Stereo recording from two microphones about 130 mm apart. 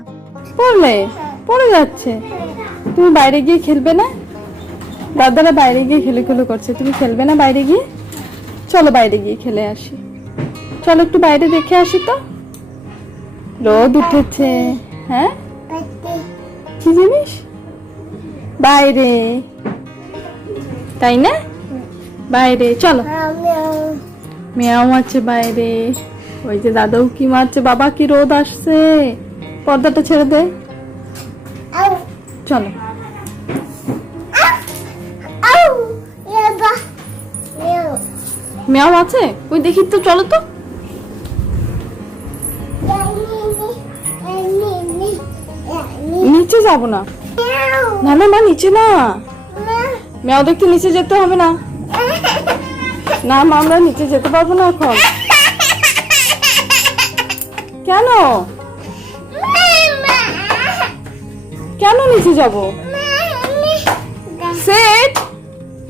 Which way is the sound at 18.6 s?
20° left (ahead or behind).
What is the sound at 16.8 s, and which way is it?
Speech, 20° left (ahead or behind).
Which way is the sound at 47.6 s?
5° left (ahead or behind).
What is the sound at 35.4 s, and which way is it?
Music, centre (ahead or behind).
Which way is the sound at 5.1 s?
15° left (ahead or behind).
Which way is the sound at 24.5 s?
5° left (ahead or behind).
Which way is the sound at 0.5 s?
15° left (ahead or behind).